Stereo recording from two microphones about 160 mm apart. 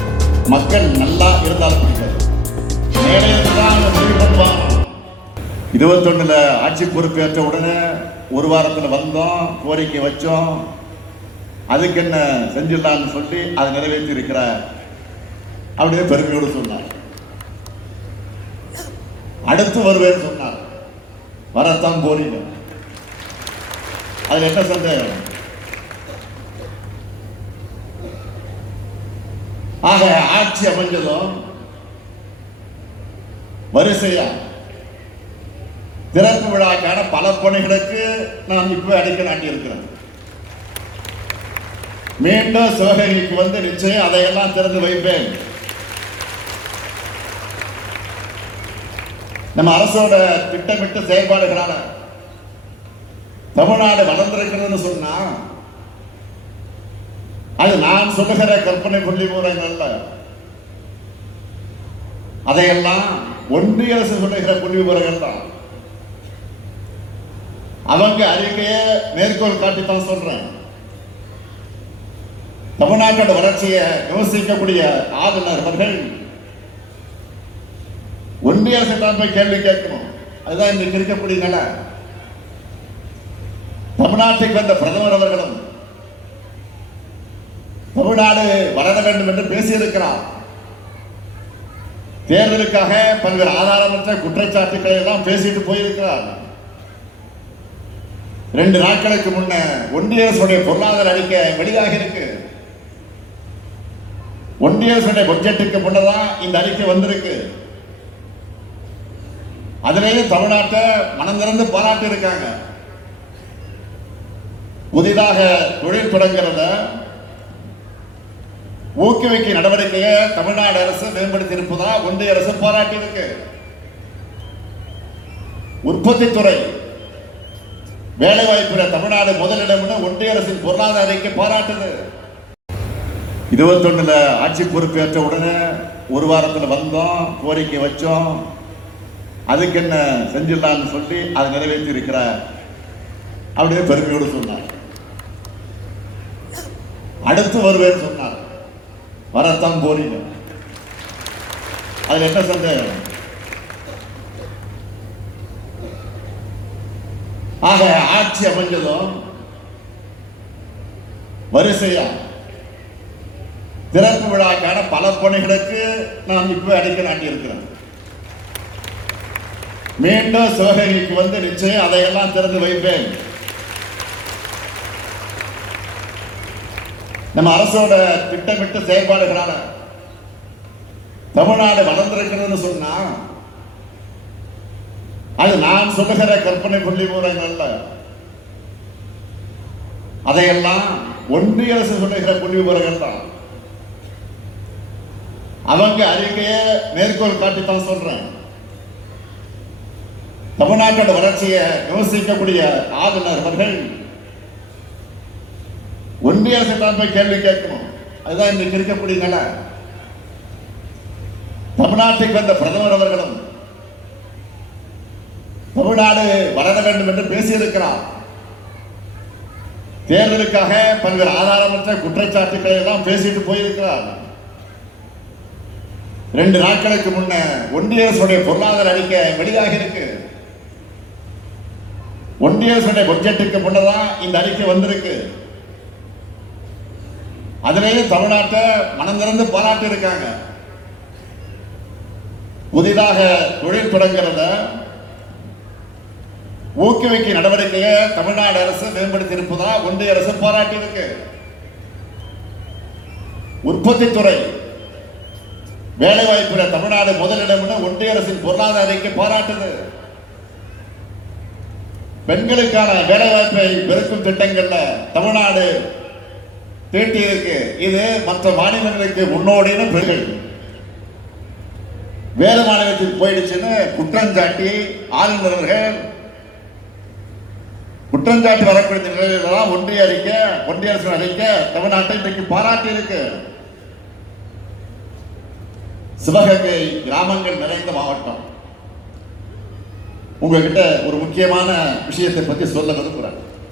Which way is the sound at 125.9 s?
50° right (ahead or behind).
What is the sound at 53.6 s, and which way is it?
A man's voice, 50° right (ahead or behind).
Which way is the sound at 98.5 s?
50° right (ahead or behind).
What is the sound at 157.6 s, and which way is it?
A man's voice, 50° right (ahead or behind).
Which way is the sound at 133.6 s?
40° right (ahead or behind).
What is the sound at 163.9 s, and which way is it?
A man's voice, 50° right (ahead or behind).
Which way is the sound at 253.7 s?
50° right (ahead or behind).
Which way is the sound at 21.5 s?
50° right (ahead or behind).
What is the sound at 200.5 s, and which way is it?
A man's voice, 50° right (ahead or behind).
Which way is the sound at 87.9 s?
45° right (ahead or behind).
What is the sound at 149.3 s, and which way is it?
A man's voice, 50° right (ahead or behind).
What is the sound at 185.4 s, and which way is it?
A man's voice, 50° right (ahead or behind).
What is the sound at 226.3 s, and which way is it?
A man's voice, 50° right (ahead or behind).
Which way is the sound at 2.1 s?
Centre (ahead or behind).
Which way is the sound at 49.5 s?
50° right (ahead or behind).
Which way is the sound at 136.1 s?
45° right (ahead or behind).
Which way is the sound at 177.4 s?
45° right (ahead or behind).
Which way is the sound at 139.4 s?
45° right (ahead or behind).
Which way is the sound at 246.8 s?
50° right (ahead or behind).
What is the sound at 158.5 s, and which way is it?
A man's voice, 50° right (ahead or behind).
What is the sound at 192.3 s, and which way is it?
A man's voice, 45° right (ahead or behind).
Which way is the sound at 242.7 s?
50° right (ahead or behind).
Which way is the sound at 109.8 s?
50° right (ahead or behind).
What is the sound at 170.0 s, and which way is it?
A man's voice, 45° right (ahead or behind).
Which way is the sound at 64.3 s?
50° right (ahead or behind).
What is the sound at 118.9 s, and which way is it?
A man's voice, 50° right (ahead or behind).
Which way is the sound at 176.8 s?
90° right.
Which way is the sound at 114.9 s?
50° right (ahead or behind).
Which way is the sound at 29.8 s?
50° right (ahead or behind).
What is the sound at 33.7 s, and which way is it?
A man's voice, 45° right (ahead or behind).